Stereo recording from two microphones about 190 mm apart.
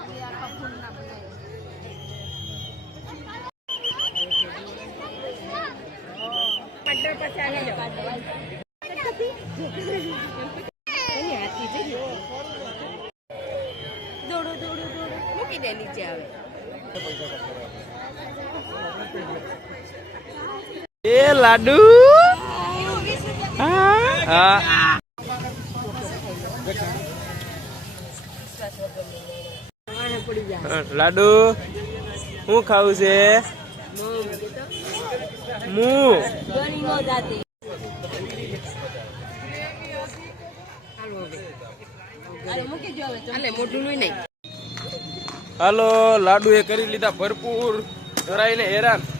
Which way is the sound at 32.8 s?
15° right (ahead or behind).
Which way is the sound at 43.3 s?
70° left (ahead or behind).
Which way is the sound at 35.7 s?
15° right (ahead or behind).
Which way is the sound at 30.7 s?
15° right (ahead or behind).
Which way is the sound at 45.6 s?
5° right (ahead or behind).